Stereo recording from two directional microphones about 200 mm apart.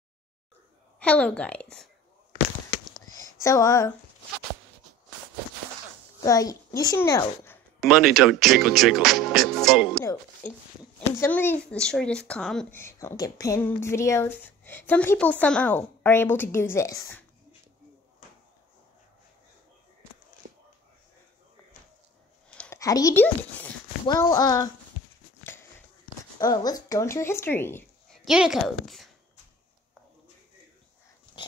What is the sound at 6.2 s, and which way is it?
Speech, 15° left (ahead or behind).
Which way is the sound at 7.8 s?
Centre (ahead or behind).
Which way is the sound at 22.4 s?
5° left (ahead or behind).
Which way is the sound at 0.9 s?
5° left (ahead or behind).